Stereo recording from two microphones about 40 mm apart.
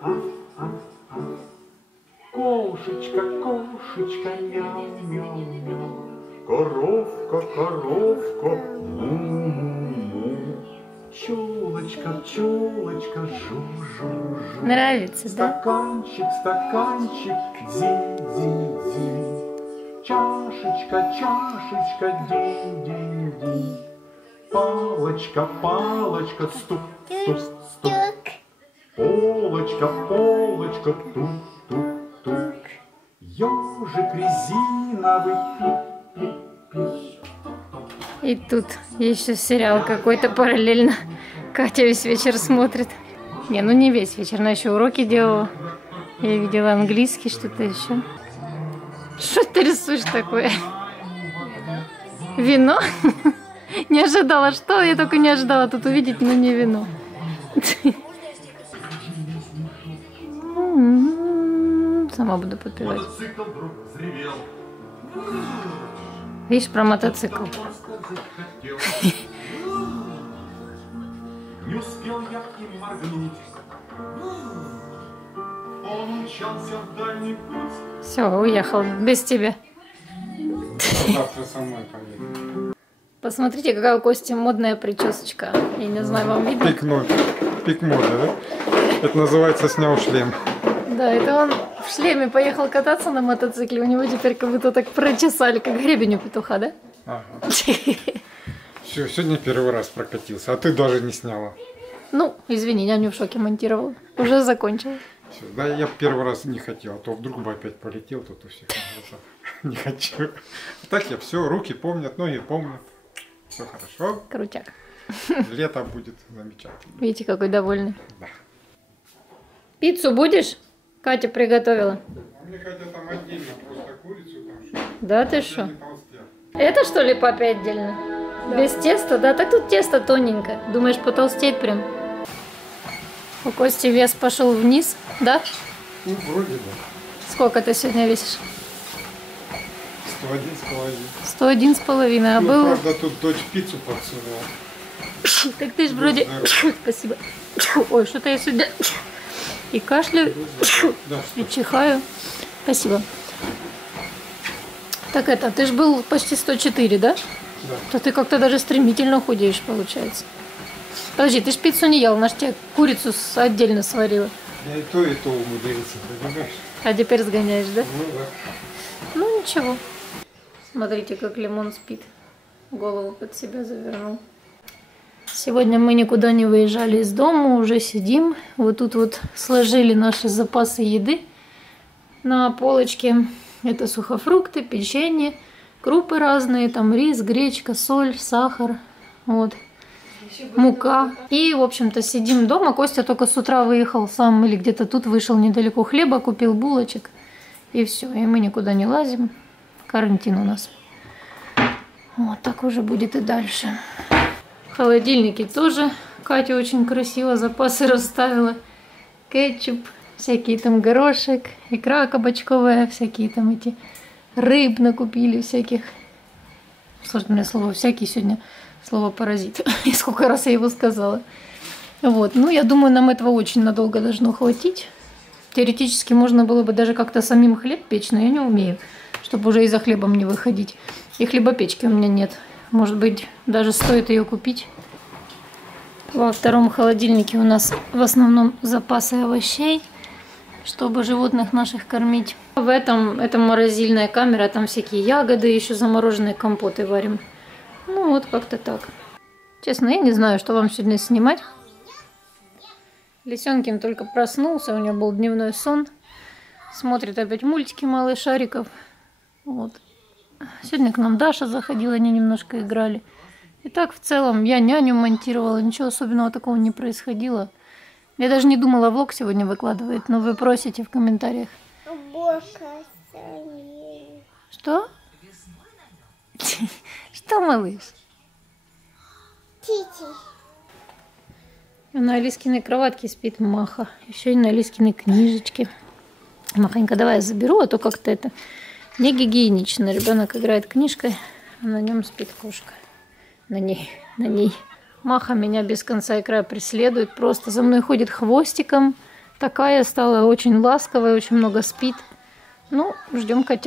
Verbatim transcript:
А, а, а. Кошечка, кошечка, мяу-мяу-мяу. Коровка, коровка, му-му-му. Пчелочка, пчелочка, жу-жу-жу. Нравится, да? Стаканчик, стаканчик, ди-ди-ди. Чашечка, чашечка, ди-ди-ди. Палочка, палочка, стук-стук-стук. Полочка, полочка, тук-тук-тук. Ёжик резиновый, пи-пи-пи. И тут еще сериал какой-то параллельно. Катя весь вечер смотрит. Не, ну не весь вечер, она еще уроки делала. Я видела английский, что-то еще. Что ты рисуешь такое? Вино? Не ожидала, что? Я только не ожидала тут увидеть, но не вино. Сама буду подпевать. Видишь, про мотоцикл. Не успел я и моргнуть. Он умчался в дальний путь. Все, уехал без тебя. Завтра со мной поедем. Посмотрите, какая у Кости модная причесочка. Я не знаю, вам видно? Пик моды, пик моды, да? Это называется снял шлем. Да, это он в шлеме поехал кататься на мотоцикле. У него теперь как будто так прочесали, как гребень у петуха, да? Ага. Все, сегодня первый раз прокатился, а ты даже не сняла. Ну, извини, я не в шоке монтировала. Уже закончила. Все, да, я первый раз не хотел, а то вдруг бы опять полетел, тут у всех не хочу. Так я все, руки помнят, ноги помнят. Все хорошо. Крутяк. Лето будет замечательно. Видите, какой довольный. Да. Пиццу будешь? Катя приготовила. А мне Катя там отдельно просто курицу там что. Да ты что? Это что ли папе отдельно? Да. Без теста? Да, так тут тесто тоненько. Думаешь, потолстеет прям? У Кости вес пошел вниз, да? Ну, вроде да. Сколько ты сегодня весишь? сто один с половиной. сто один с половиной, а ну, был... правда, тут дочь пиццу подсунула. Так ты ж вроде... Спасибо. Ой, что-то я сегодня... И кашляю, да, и чихаю. Спасибо. Так это, ты ж был почти сто четыре, да? Да. То ты как-то даже стремительно худеешь, получается. Подожди, ты ж пиццу не ел, она ж тебе курицу отдельно сварила. Я и то, и то умудрился, понимаешь? А теперь сгоняешь, да? Ну да. Ну ничего, Смотрите, как лимон спит. Голову под себя завернул. Сегодня мы никуда не выезжали из дома, уже сидим. Вот тут вот сложили наши запасы еды на полочке. Это сухофрукты, печенье, крупы разные, там рис, гречка, соль, сахар, вот, мука. И, в общем-то, сидим дома. Костя только с утра выехал сам или где-то тут вышел недалеко, хлеба купил, булочек. И все, и мы никуда не лазим. Карантин у нас. Вот так уже будет и дальше. Холодильники тоже Катя очень красиво запасы расставила. Кетчуп, всякие там горошек, икра кабачковая, всякие там эти рыб накупили всяких. Сложно мне слово всякие сегодня, слово паразит. И сколько раз я его сказала. Вот, ну я думаю, нам этого очень надолго должно хватить. Теоретически можно было бы даже как-то самим хлеб печь, но я не умею, чтобы уже и за хлебом не выходить. И хлебопечки у меня нет. Может быть, даже стоит ее купить. Во втором холодильнике у нас в основном запасы овощей, чтобы животных наших кормить. В этом, это морозильная камера, там всякие ягоды, еще замороженные компоты варим. Ну вот как-то так. Честно, я не знаю, что вам сегодня снимать. Лисенкин только проснулся, у него был дневной сон. Смотрит опять мультики малышариков. Вот. Сегодня к нам Даша заходила, они немножко играли. И так в целом я няню монтировала, ничего особенного такого не происходило. Я даже не думала влог сегодня выкладывать, но вы просите в комментариях. Что? Что, малыш? На Алискиной кроватке спит Маха. Еще и на Алискиной книжечке. Махонька, давай я заберу, а то как-то это не гигиенично. Ребенок играет книжкой, а на нем спит кошка. На ней, на ней. Маха меня без конца и края преследует. Просто за мной ходит хвостиком. Такая стала очень ласковая, очень много спит. Ну, ждем котят.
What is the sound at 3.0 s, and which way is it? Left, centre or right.
Speech, left.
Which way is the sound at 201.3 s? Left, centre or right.
Centre.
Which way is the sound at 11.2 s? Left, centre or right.
Left.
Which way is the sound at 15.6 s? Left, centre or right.
Left.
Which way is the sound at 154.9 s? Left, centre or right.
Centre.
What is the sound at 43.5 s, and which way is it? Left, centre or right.
A woman's voice, centre.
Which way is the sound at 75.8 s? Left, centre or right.
Centre.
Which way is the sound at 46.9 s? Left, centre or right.
Centre.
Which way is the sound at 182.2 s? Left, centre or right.
Centre.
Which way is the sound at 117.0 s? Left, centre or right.
Centre.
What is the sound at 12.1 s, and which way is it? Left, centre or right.
Music, left.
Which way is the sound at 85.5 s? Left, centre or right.
Left.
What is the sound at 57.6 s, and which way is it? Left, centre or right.
Speech, centre.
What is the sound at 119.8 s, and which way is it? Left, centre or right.
A woman's voice, centre.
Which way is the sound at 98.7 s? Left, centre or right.
Centre.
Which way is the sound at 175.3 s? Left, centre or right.
Centre.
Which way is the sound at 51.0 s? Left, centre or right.
Centre.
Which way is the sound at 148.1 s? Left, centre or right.
Centre.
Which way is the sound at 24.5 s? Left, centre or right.
Left.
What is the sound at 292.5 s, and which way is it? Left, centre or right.
A woman's voice, centre.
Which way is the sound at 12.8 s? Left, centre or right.
Left.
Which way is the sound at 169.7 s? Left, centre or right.
Centre.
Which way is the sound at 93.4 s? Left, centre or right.
Centre.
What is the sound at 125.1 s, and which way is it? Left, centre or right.
Speech, centre.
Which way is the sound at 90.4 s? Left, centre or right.
Left.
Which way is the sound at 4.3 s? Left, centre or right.
Left.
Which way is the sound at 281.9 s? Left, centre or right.
Centre.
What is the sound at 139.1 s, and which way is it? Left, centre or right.
Printer, centre.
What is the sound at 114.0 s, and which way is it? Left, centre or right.
Speech, centre.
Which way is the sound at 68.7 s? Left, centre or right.
Centre.